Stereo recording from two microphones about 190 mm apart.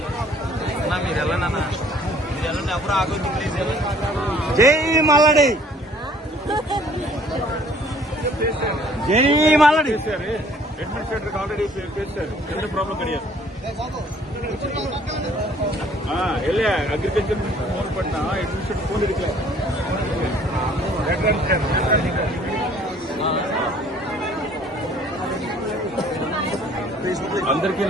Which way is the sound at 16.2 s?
Centre (ahead or behind).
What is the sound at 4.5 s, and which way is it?
A man's voice, 15° right (ahead or behind).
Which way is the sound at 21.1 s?
60° right (ahead or behind).